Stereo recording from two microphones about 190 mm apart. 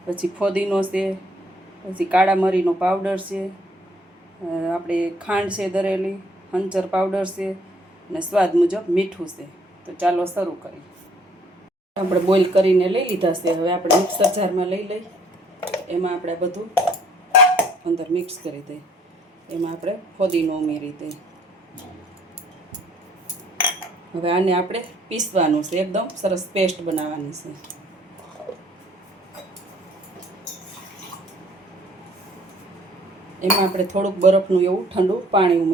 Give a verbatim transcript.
પછી ફોદીનો છે, પછી કાળા મરીનો પાવડર છે, આપણે ખાંડ છે દરેલી, હંચર પાવડર છે અને સ્વાદ મુજબ મીઠું છે. તો ચાલો શરૂ કરીએ. આપણે બોઇલ કરીને લઈ લીધા છે. હવે આપણે મિક્સર જારમાં લઈ લઈ એમાં આપણે બધું અંદર મિક્સ કરી દઈએ. એમાં આપણે ફોદીનો ઉમેરી દઈએ. હવે આને આપણે પીસવાનું છે, એકદમ સરસ પેસ્ટ બનાવવાની છે. એમાં આપણે થોડુંક બરફનું એવું ઠંડુ પાણી ઉમેરી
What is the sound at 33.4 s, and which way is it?
Speech, 40° right (ahead or behind).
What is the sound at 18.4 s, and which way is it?
Speech, 30° right (ahead or behind).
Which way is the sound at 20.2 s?
35° right (ahead or behind).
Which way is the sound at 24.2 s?
30° right (ahead or behind).